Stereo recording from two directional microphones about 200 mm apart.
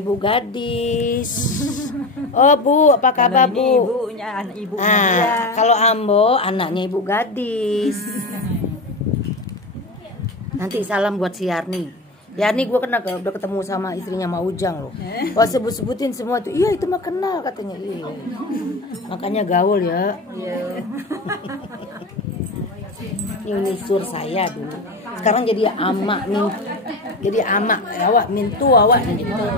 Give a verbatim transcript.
Ibu gadis. Oh Bu, apa kabar Bu? Ibunya, anak ibunya nah, dia. Kalau Ambo, anaknya ibu gadis. Nanti salam buat si Yarni. Yarni gue kena udah ketemu sama istrinya Ma Ujang loh. Wah sebut-sebutin semua tuh. Iya itu mah kenal katanya. Iya. Makanya gaul ya. Iya. Ini unisur saya dulu. Sekarang jadi amak nih. Jadi amak awak mintu awak gitu.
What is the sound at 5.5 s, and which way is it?
A woman's voice, 35° left (ahead or behind).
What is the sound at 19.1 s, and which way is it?
Speech, 30° left (ahead or behind).